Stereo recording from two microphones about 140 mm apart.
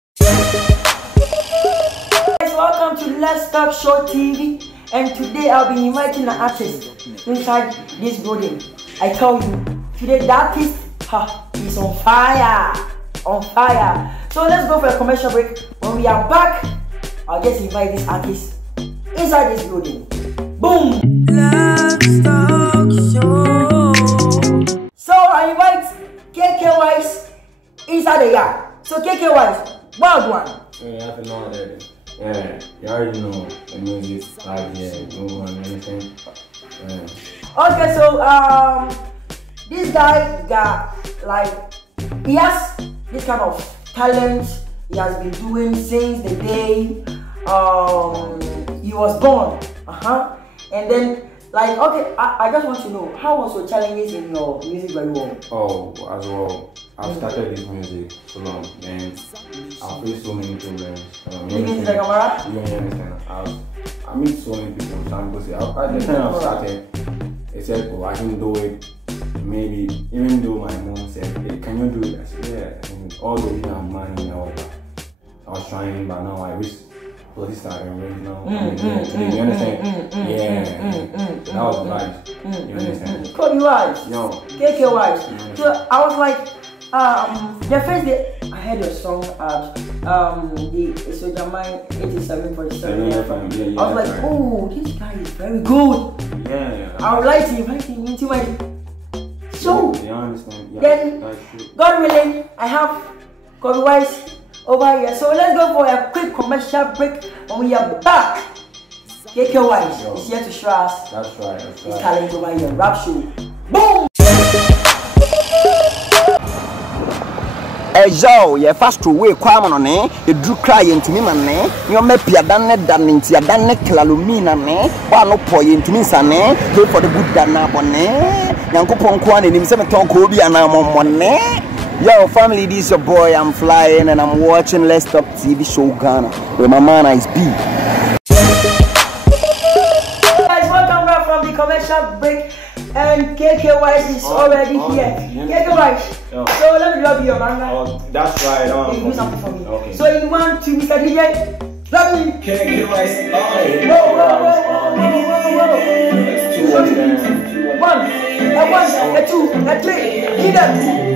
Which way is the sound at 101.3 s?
Centre (ahead or behind).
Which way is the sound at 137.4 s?
80° right.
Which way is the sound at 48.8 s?
15° left (ahead or behind).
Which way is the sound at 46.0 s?
Centre (ahead or behind).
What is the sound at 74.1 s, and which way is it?
Music, centre (ahead or behind).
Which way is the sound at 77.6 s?
Centre (ahead or behind).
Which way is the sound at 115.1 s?
Centre (ahead or behind).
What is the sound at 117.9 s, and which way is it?
Speech, 5° right (ahead or behind).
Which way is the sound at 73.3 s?
Centre (ahead or behind).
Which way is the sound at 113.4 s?
Centre (ahead or behind).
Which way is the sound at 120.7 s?
25° right (ahead or behind).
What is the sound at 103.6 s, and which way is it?
A woman's voice, centre (ahead or behind).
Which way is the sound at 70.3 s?
Centre (ahead or behind).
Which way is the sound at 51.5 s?
Centre (ahead or behind).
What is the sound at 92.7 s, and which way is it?
A woman's voice, centre (ahead or behind).